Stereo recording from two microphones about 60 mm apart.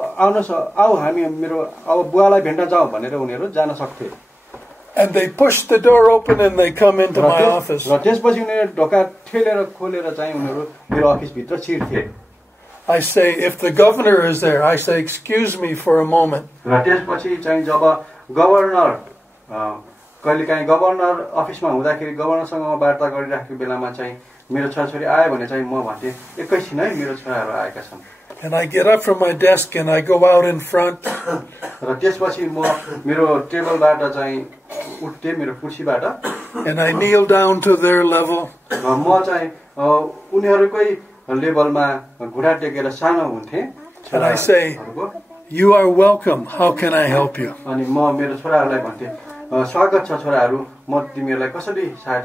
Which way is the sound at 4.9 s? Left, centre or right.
Left.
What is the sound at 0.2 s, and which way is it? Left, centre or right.
A man's voice, left.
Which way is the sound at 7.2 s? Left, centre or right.
Left.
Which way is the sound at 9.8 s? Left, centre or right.
Left.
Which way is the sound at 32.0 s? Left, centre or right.
Centre.